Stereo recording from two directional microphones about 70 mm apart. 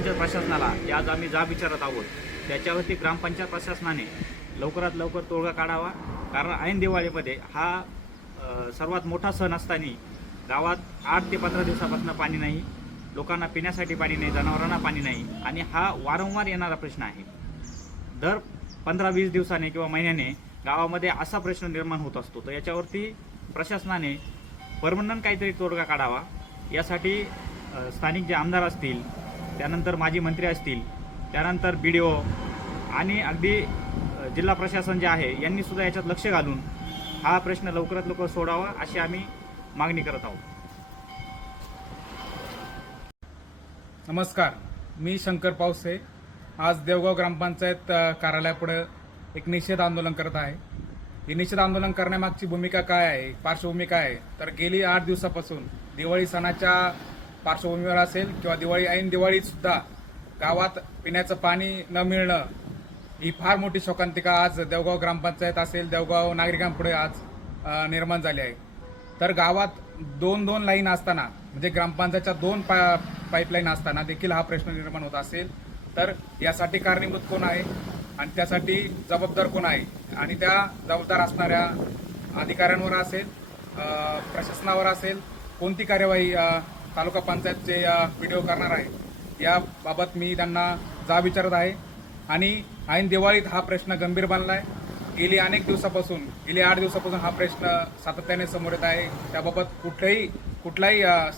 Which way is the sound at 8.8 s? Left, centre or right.
Centre.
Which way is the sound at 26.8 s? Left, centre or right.
Centre.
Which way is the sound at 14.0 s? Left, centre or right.
Centre.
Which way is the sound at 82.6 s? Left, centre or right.
Right.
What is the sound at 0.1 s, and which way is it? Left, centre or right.
Speech, centre.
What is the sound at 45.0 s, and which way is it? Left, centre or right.
A man's voice, right.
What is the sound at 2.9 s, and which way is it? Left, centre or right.
Speech, centre.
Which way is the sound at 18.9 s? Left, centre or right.
Centre.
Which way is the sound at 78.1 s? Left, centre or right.
Right.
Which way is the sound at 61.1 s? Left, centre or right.
Right.